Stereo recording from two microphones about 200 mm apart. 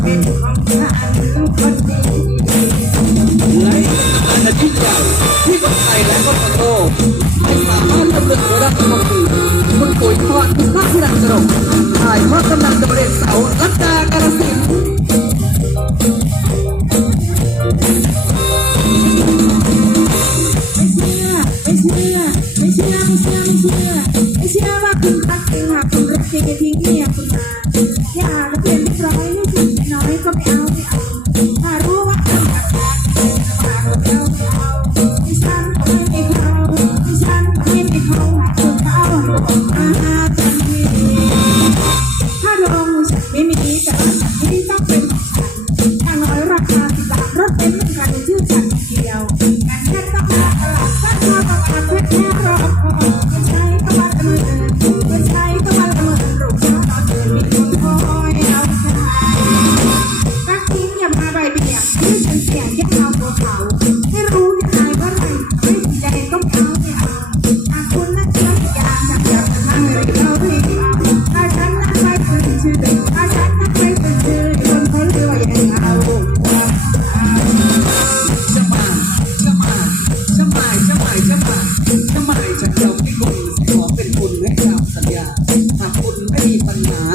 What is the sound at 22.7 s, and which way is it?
Music, 30° right (ahead or behind).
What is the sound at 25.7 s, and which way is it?
Music, 30° right (ahead or behind).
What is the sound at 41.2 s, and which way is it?
Music, 30° right (ahead or behind).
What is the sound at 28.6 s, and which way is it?
Music, 30° right (ahead or behind).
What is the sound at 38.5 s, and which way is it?
Music, 30° right (ahead or behind).